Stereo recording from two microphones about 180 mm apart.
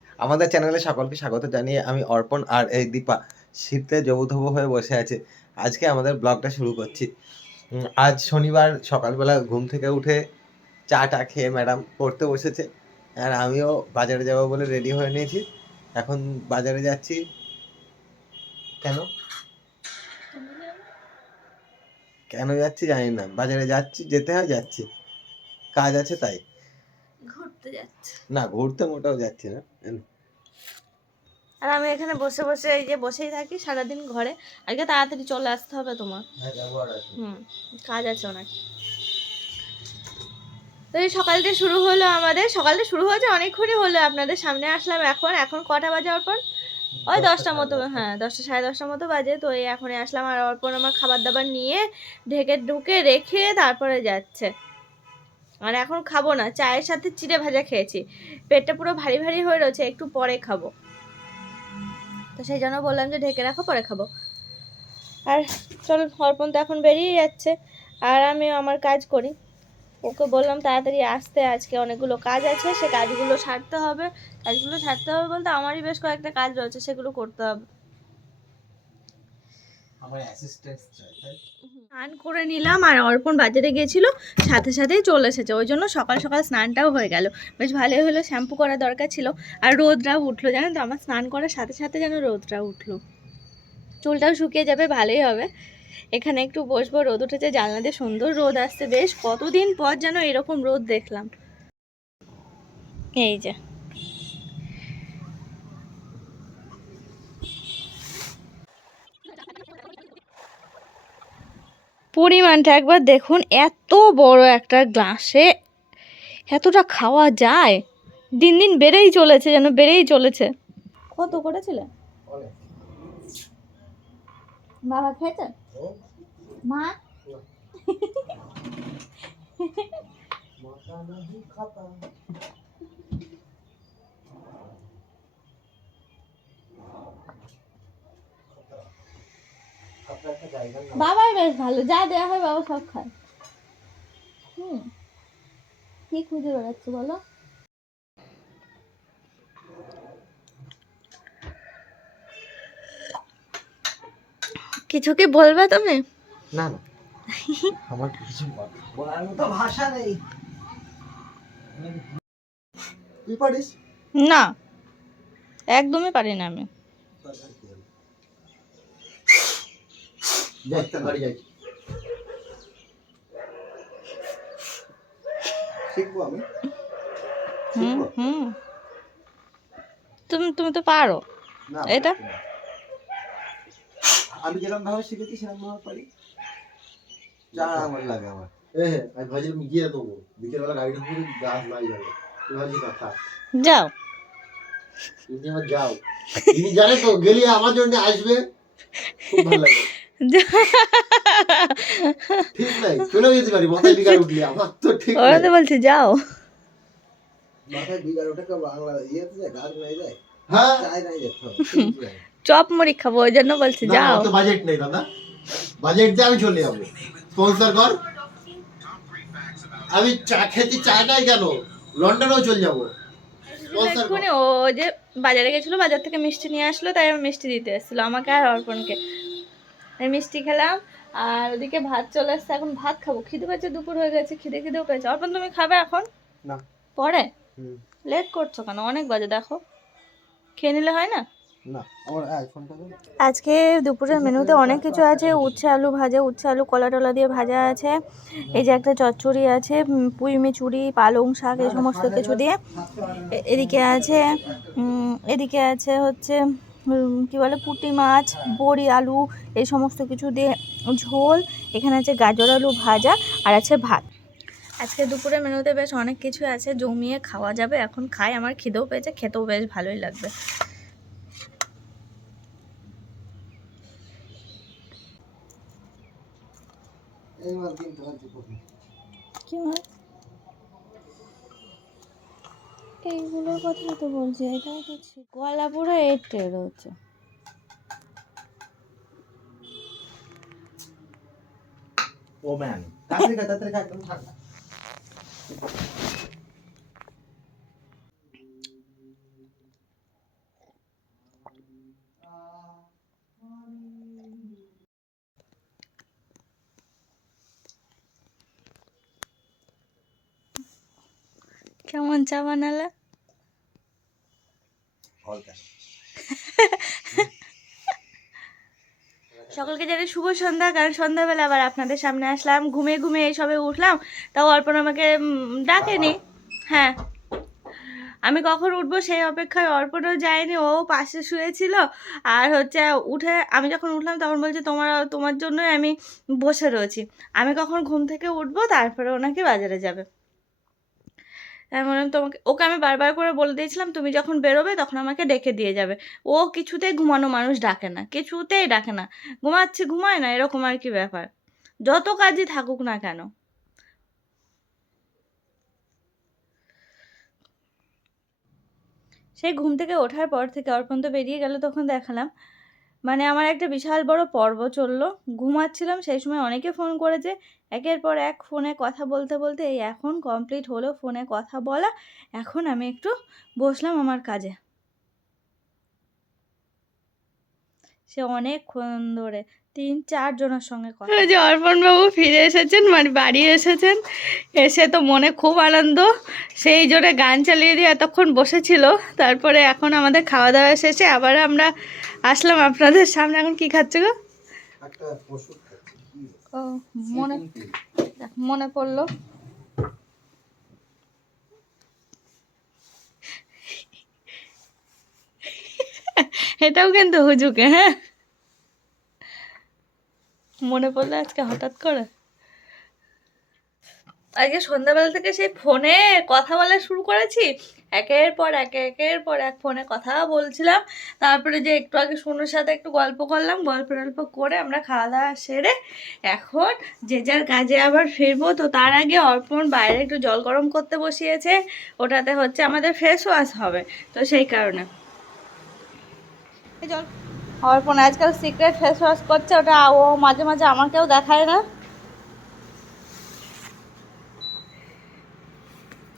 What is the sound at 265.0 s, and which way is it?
Speech, 10° right (ahead or behind).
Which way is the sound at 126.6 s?
5° right (ahead or behind).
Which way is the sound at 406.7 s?
20° right (ahead or behind).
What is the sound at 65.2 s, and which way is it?
A woman's voice, 5° right (ahead or behind).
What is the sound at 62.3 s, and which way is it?
A woman's voice, 15° right (ahead or behind).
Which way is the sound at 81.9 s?
5° right (ahead or behind).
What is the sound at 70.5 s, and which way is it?
A woman's voice, centre (ahead or behind).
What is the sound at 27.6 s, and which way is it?
Speech, 30° right (ahead or behind).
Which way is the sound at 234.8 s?
15° right (ahead or behind).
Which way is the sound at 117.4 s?
Centre (ahead or behind).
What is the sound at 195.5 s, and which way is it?
Speech, 10° right (ahead or behind).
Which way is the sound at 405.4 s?
10° right (ahead or behind).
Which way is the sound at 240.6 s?
10° right (ahead or behind).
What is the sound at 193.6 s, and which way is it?
Speech, 15° right (ahead or behind).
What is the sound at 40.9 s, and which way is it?
A woman's voice, 5° right (ahead or behind).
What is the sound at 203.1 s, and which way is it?
Speech, 35° right (ahead or behind).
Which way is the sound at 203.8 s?
10° right (ahead or behind).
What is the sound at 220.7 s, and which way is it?
Speech, 60° right (ahead or behind).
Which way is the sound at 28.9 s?
35° left (ahead or behind).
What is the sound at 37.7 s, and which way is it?
A woman's voice, 5° right (ahead or behind).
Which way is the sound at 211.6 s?
5° right (ahead or behind).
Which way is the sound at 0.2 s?
5° right (ahead or behind).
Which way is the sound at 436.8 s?
15° right (ahead or behind).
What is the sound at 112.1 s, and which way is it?
A woman's voice, 10° right (ahead or behind).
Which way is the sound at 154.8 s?
10° right (ahead or behind).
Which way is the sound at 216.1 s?
20° right (ahead or behind).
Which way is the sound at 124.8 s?
5° right (ahead or behind).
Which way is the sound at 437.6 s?
Centre (ahead or behind).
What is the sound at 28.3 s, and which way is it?
Speech, 25° left (ahead or behind).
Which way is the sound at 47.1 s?
Centre (ahead or behind).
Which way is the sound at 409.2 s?
25° right (ahead or behind).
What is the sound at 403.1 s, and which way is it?
Wheeze, 5° right (ahead or behind).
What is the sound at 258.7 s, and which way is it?
Speech, 10° left (ahead or behind).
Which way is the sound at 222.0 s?
15° right (ahead or behind).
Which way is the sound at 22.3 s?
10° left (ahead or behind).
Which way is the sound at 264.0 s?
10° right (ahead or behind).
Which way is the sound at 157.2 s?
5° right (ahead or behind).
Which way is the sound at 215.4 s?
5° right (ahead or behind).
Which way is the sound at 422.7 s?
5° right (ahead or behind).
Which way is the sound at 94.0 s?
Centre (ahead or behind).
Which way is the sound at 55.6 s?
10° right (ahead or behind).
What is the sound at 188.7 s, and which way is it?
A man's voice, 45° right (ahead or behind).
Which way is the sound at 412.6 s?
20° right (ahead or behind).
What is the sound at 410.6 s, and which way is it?
Speech, 20° right (ahead or behind).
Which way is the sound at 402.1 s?
10° right (ahead or behind).